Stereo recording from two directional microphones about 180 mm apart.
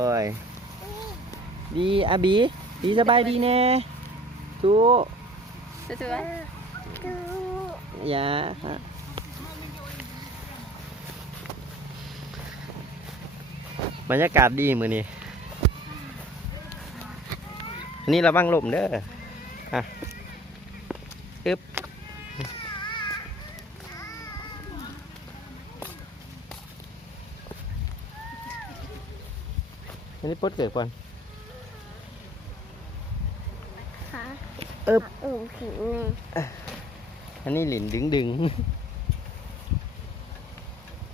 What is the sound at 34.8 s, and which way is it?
Speech, 15° right (ahead or behind).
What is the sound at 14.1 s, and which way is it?
Speech, 10° right (ahead or behind).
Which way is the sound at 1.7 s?
30° right (ahead or behind).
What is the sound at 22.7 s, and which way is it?
Children playing, 25° left (ahead or behind).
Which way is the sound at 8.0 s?
30° right (ahead or behind).